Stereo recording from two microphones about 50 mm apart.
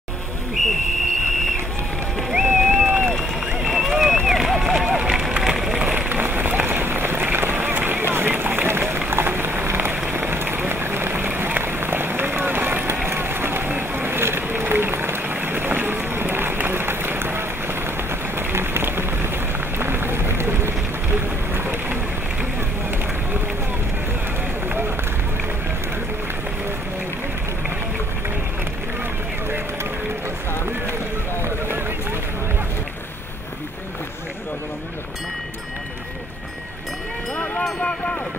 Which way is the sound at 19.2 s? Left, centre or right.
Right.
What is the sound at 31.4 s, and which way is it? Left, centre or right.
Boat, right.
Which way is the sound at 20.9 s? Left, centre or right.
Right.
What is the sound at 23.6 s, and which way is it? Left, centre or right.
Run, right.